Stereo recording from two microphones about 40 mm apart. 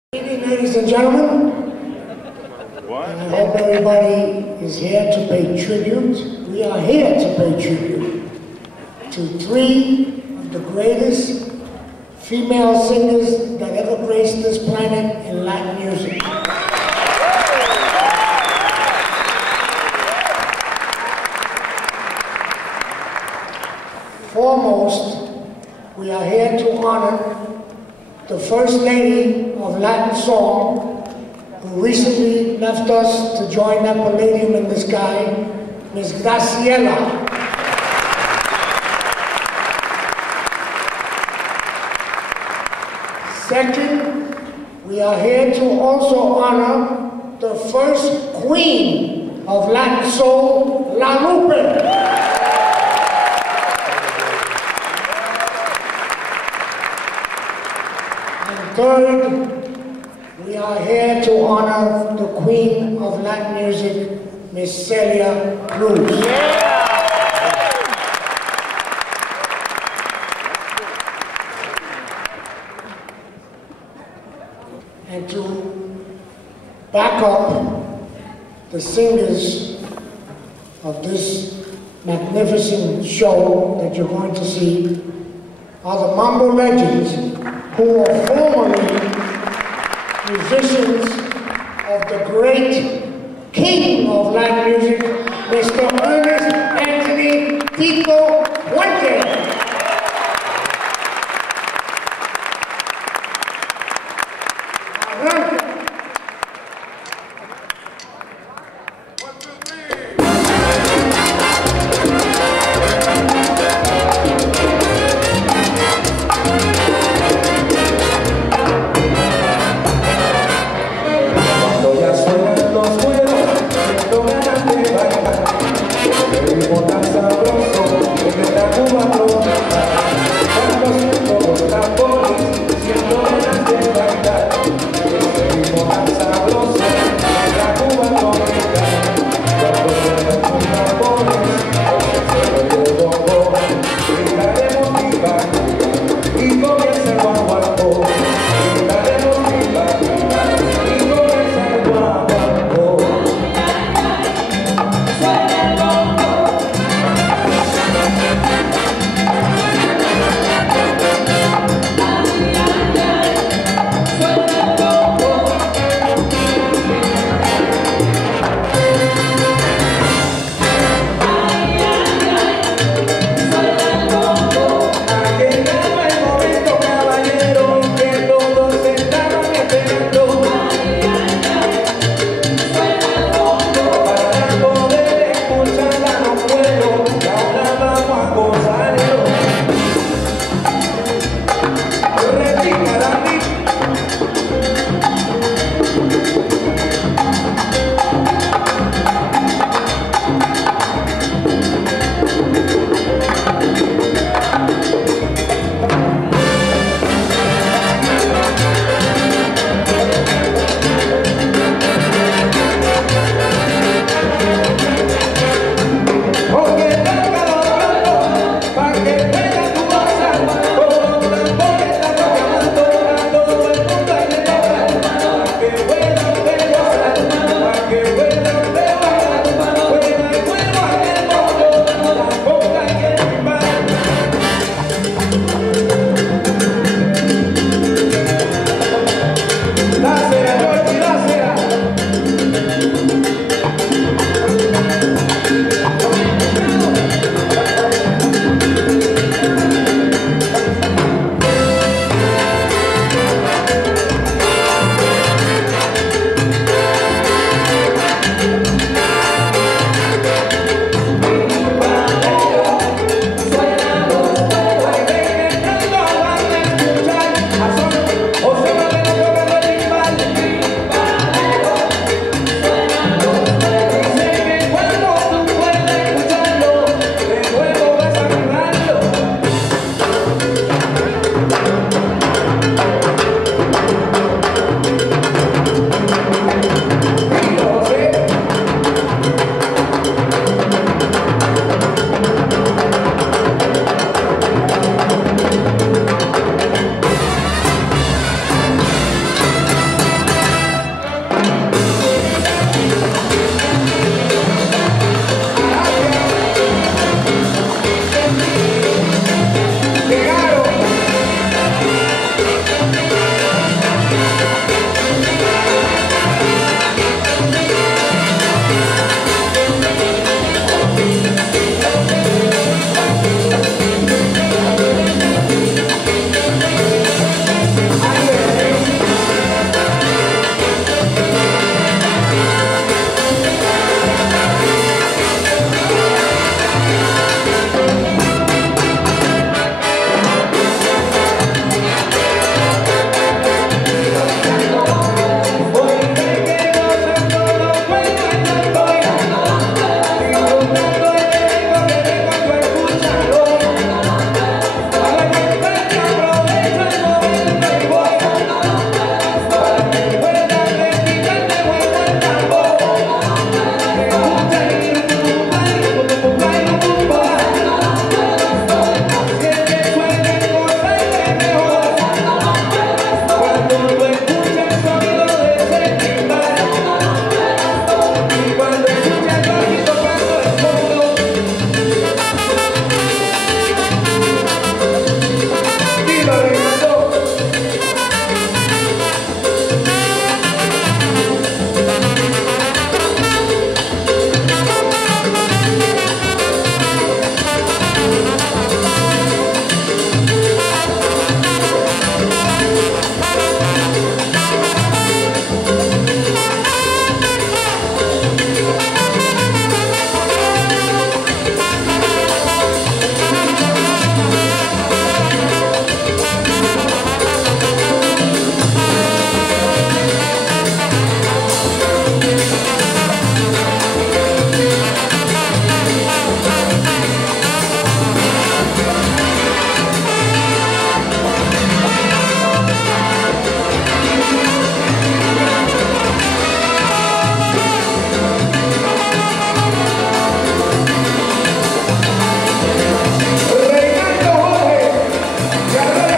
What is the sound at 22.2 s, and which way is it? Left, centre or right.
Applause, left.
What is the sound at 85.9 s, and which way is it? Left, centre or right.
A man's voice, right.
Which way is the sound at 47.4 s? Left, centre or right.
Right.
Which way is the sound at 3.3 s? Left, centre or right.
Right.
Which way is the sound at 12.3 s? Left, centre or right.
Right.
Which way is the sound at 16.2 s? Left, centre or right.
Right.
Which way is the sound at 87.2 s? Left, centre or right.
Right.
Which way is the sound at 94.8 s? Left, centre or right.
Right.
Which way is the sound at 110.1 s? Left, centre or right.
Centre.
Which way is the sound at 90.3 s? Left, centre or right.
Right.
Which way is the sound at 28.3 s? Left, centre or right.
Right.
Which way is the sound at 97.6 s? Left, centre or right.
Right.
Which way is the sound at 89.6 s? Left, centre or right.
Right.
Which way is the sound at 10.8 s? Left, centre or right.
Right.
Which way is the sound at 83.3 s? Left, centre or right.
Right.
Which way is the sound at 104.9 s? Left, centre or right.
Right.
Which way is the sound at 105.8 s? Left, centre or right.
Left.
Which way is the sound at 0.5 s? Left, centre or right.
Right.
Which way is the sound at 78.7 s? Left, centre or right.
Right.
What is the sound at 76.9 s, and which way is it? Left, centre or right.
A man's voice, right.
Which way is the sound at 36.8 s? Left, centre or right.
Right.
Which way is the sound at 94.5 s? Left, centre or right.
Right.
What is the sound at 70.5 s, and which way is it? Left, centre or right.
Applause, left.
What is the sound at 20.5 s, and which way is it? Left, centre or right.
Applause, left.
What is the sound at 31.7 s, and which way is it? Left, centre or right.
Speech, right.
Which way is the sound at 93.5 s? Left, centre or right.
Right.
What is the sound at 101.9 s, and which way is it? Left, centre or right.
Applause, left.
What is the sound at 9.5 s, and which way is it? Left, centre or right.
A woman's voice, right.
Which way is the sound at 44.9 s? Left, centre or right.
Right.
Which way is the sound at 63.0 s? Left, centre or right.
Right.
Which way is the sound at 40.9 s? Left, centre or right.
Right.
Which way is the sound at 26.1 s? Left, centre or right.
Right.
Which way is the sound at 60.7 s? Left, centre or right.
Right.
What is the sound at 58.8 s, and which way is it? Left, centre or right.
Speech, right.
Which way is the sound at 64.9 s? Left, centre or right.
Right.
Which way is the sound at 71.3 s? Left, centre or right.
Right.